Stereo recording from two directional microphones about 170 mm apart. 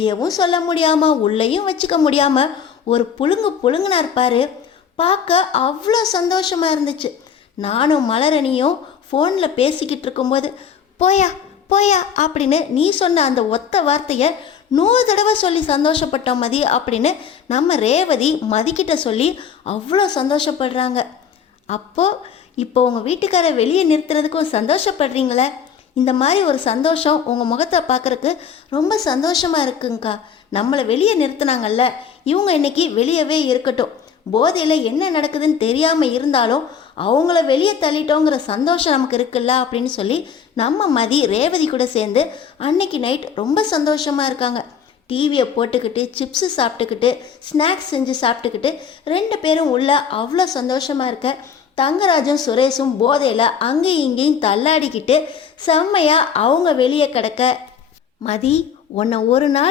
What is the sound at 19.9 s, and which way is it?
A woman's voice, 30° left (ahead or behind).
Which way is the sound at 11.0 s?
45° left (ahead or behind).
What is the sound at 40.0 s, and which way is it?
A woman's voice, 35° left (ahead or behind).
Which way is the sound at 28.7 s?
25° left (ahead or behind).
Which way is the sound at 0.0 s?
25° left (ahead or behind).